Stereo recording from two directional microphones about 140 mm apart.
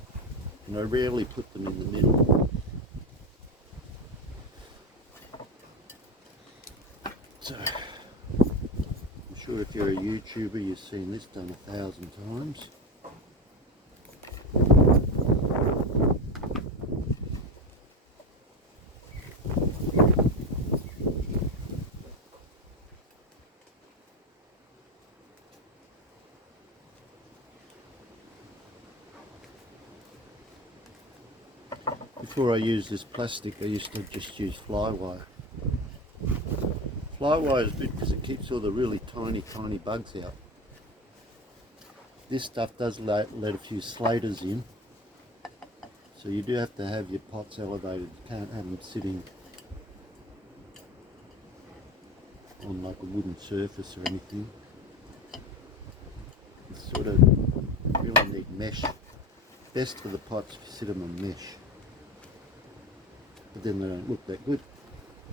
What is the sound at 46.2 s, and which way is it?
Speech, 30° right (ahead or behind).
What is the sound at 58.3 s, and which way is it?
Tick-tock, 30° right (ahead or behind).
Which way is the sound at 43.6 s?
35° right (ahead or behind).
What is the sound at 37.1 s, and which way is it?
Speech, 35° right (ahead or behind).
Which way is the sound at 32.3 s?
35° right (ahead or behind).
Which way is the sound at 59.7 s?
30° right (ahead or behind).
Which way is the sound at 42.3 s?
35° right (ahead or behind).